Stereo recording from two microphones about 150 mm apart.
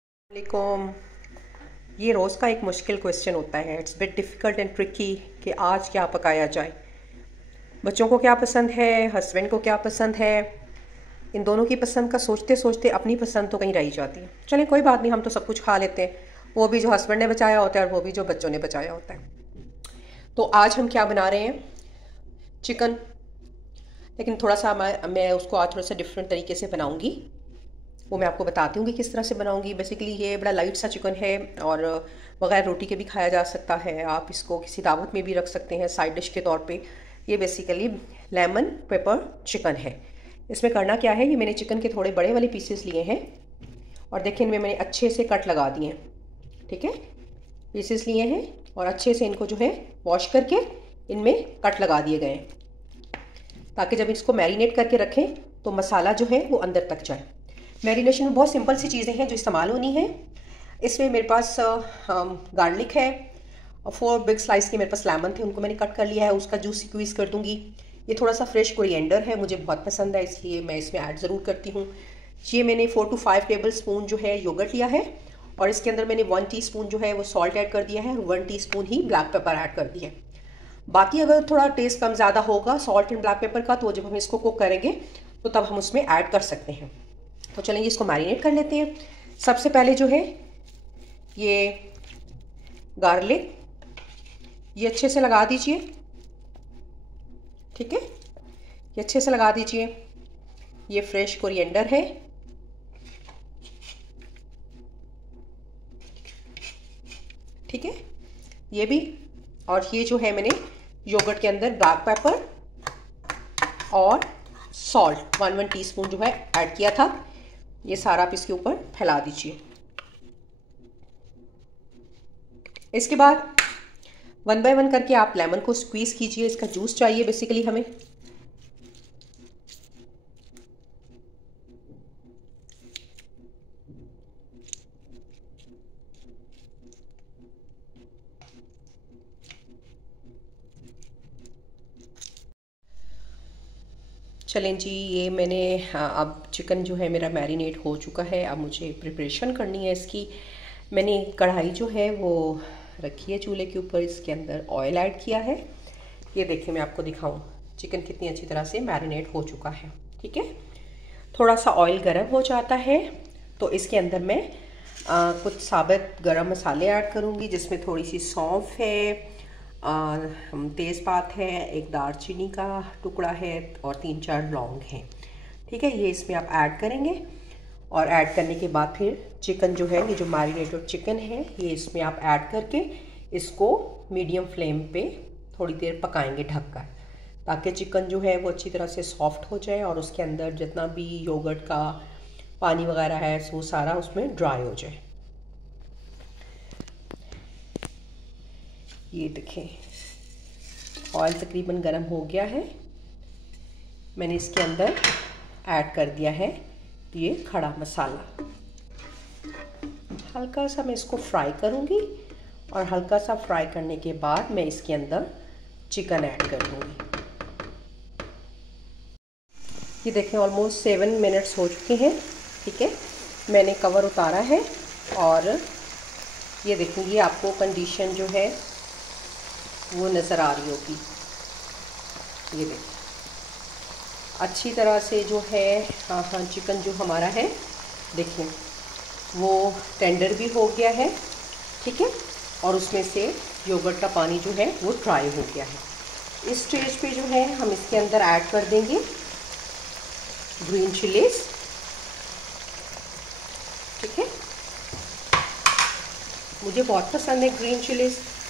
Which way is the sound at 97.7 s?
Centre (ahead or behind).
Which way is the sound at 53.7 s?
Centre (ahead or behind).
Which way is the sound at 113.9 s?
Centre (ahead or behind).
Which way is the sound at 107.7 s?
5° right (ahead or behind).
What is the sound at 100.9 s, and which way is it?
Speech, 5° right (ahead or behind).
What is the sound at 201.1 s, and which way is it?
Speech, 5° left (ahead or behind).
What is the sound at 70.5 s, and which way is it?
A woman's voice, 5° right (ahead or behind).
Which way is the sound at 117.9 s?
5° right (ahead or behind).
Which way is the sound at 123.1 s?
Centre (ahead or behind).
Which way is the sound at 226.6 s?
5° left (ahead or behind).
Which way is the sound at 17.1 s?
15° left (ahead or behind).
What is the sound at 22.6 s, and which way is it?
A woman's voice, centre (ahead or behind).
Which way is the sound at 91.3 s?
10° right (ahead or behind).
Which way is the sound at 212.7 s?
5° left (ahead or behind).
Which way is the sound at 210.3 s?
5° left (ahead or behind).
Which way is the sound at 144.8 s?
5° left (ahead or behind).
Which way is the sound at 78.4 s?
20° left (ahead or behind).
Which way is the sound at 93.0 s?
5° right (ahead or behind).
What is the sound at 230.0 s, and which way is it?
A woman's voice, 10° left (ahead or behind).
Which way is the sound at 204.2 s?
5° left (ahead or behind).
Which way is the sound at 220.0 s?
10° left (ahead or behind).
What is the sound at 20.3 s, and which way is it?
A woman's voice, centre (ahead or behind).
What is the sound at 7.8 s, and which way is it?
A woman's voice, 10° left (ahead or behind).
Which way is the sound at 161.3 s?
10° left (ahead or behind).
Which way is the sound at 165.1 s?
5° left (ahead or behind).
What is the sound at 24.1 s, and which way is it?
A woman's voice, centre (ahead or behind).